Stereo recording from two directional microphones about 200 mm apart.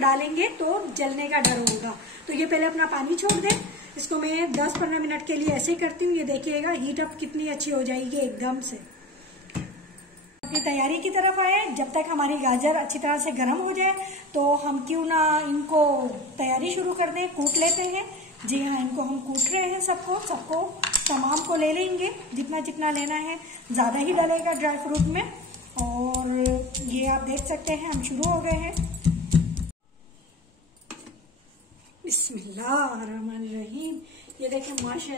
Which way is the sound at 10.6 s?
35° right (ahead or behind).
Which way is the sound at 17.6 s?
40° right (ahead or behind).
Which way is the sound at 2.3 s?
55° right (ahead or behind).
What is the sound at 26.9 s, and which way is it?
Speech, 35° right (ahead or behind).